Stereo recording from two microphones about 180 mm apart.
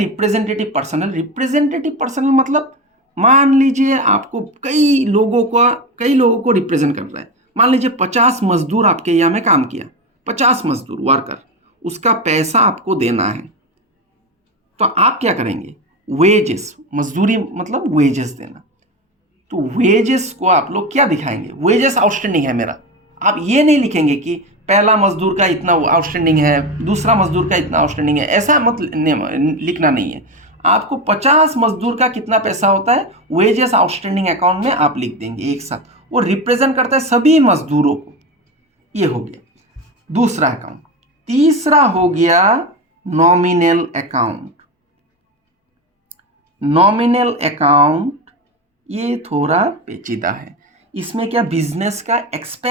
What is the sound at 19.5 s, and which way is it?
A man's voice, 40° right (ahead or behind).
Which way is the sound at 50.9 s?
30° right (ahead or behind).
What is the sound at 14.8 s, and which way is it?
Speech, 35° right (ahead or behind).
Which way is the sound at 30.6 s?
35° right (ahead or behind).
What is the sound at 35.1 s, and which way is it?
Speech, 40° right (ahead or behind).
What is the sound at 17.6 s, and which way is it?
Speech, 40° right (ahead or behind).